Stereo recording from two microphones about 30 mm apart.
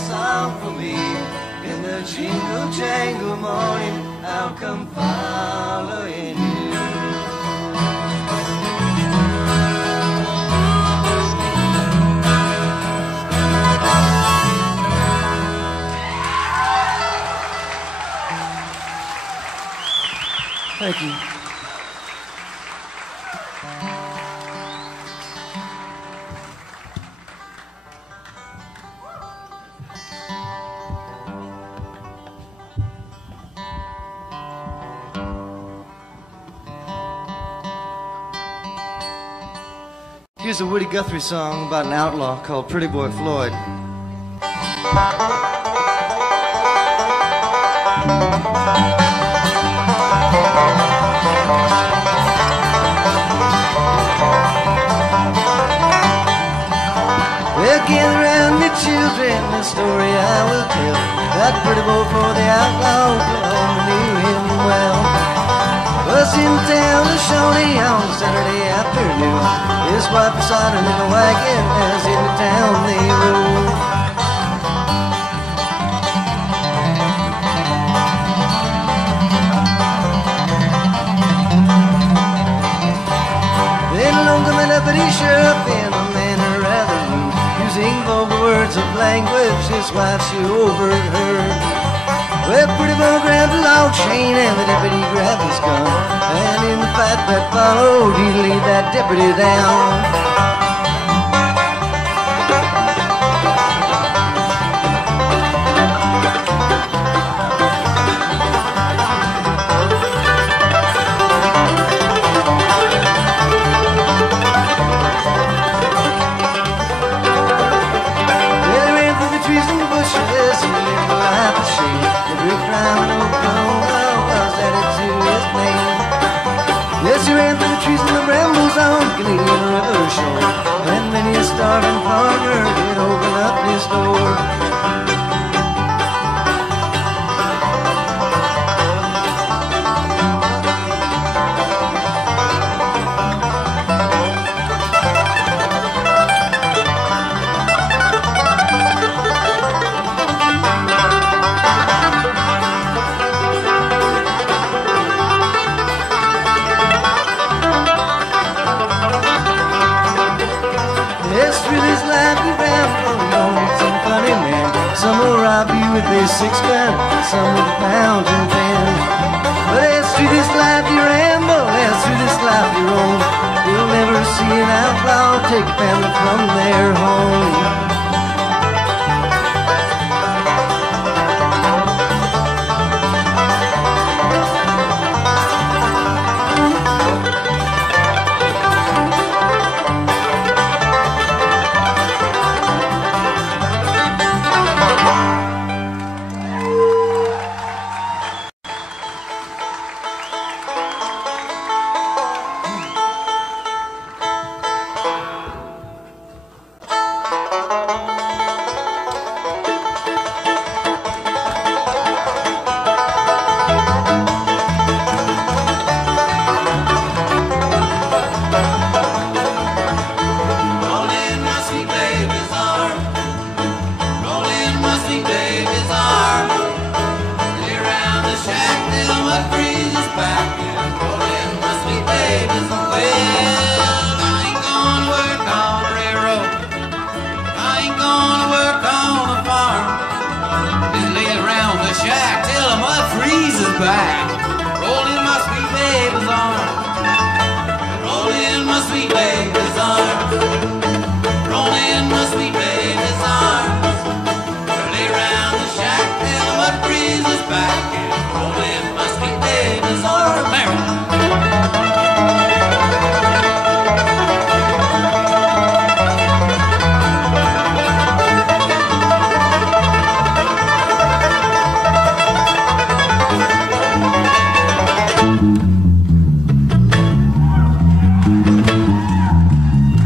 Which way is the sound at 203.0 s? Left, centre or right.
Right.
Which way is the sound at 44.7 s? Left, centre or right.
Right.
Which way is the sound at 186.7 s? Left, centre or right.
Centre.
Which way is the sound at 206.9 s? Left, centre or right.
Centre.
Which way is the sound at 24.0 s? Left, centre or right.
Centre.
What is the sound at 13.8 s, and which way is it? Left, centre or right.
Music, centre.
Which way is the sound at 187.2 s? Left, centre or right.
Right.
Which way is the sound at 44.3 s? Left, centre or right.
Centre.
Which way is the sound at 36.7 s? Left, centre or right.
Right.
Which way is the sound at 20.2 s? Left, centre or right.
Right.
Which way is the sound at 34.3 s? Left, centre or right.
Right.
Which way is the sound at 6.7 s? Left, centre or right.
Right.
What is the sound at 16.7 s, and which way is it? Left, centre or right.
Music, right.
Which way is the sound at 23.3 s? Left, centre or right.
Centre.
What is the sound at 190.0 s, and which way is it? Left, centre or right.
Music, centre.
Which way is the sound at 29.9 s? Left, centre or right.
Centre.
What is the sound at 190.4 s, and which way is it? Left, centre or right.
Music, right.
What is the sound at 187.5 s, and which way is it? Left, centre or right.
Music, centre.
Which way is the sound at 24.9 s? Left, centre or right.
Centre.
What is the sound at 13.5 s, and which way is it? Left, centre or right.
Music, right.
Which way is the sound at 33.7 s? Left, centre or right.
Right.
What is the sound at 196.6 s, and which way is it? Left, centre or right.
Music, centre.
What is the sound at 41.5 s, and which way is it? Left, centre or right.
Speech, right.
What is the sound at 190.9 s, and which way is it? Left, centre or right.
Music, centre.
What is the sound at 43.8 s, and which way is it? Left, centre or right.
Music, right.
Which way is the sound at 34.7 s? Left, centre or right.
Right.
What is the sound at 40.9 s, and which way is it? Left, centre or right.
Speech, right.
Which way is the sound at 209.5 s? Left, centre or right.
Right.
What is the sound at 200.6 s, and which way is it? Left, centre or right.
Music, right.